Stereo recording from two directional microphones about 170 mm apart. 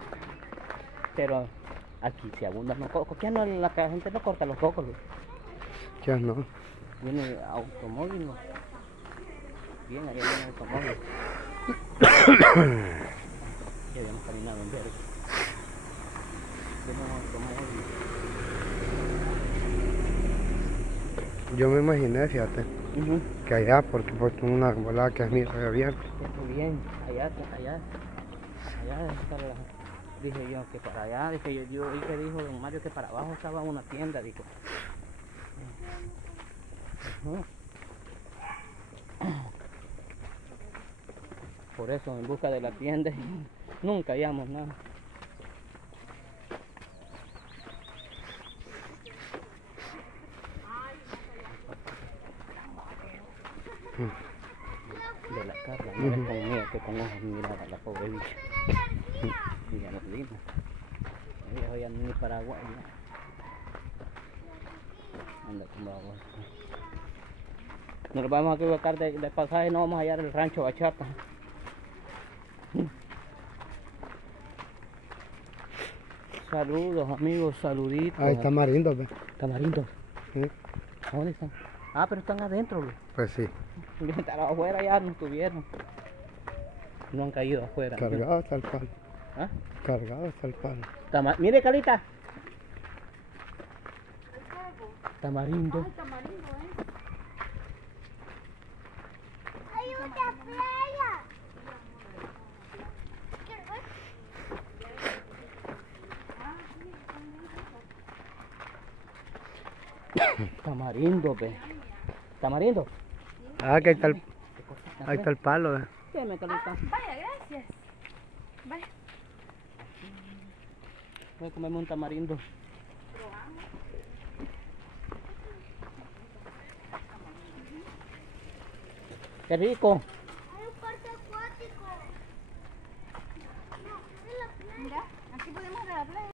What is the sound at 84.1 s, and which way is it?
Speech, 40° right (ahead or behind).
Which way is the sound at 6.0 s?
30° left (ahead or behind).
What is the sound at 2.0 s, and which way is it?
Speech, 35° right (ahead or behind).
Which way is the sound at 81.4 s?
30° right (ahead or behind).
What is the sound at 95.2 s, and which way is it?
Speech, 30° right (ahead or behind).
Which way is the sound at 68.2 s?
30° right (ahead or behind).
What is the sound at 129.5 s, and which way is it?
Speech, 40° right (ahead or behind).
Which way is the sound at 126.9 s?
20° right (ahead or behind).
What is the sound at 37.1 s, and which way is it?
Walk, 15° left (ahead or behind).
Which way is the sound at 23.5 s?
15° left (ahead or behind).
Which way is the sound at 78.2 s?
55° left (ahead or behind).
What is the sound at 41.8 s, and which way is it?
Speech, 30° right (ahead or behind).